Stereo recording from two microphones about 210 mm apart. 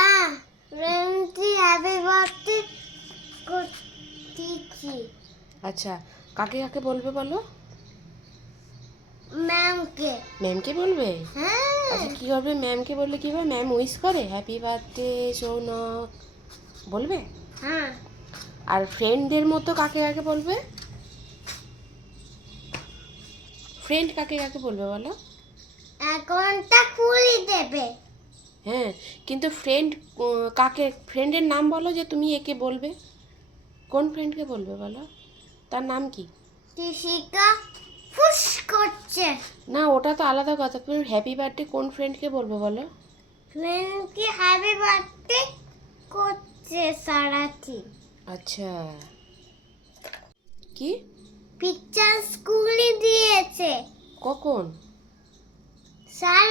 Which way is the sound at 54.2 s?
25° right (ahead or behind).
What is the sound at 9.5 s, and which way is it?
A woman's voice, 10° right (ahead or behind).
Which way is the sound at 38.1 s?
10° right (ahead or behind).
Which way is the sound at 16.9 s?
20° right (ahead or behind).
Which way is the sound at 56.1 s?
15° right (ahead or behind).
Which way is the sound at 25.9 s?
10° right (ahead or behind).